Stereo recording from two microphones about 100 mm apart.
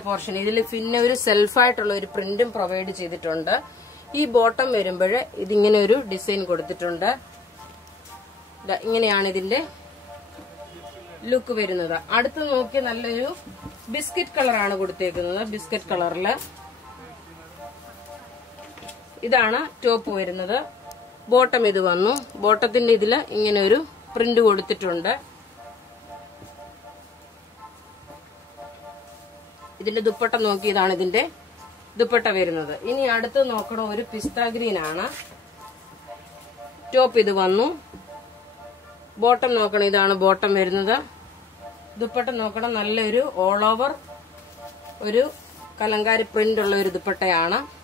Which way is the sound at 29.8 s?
35° left (ahead or behind).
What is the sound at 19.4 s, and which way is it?
A woman's voice, 30° right (ahead or behind).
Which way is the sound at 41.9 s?
40° left (ahead or behind).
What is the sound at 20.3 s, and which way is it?
A woman's voice, 40° left (ahead or behind).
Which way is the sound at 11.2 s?
40° left (ahead or behind).